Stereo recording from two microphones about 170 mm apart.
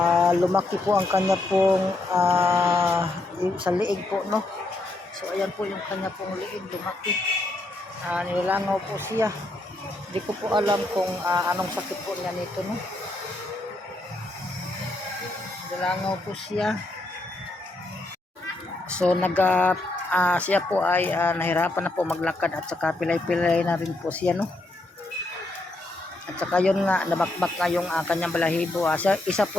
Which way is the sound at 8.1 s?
10° right (ahead or behind).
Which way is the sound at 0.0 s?
15° right (ahead or behind).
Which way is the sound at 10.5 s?
25° right (ahead or behind).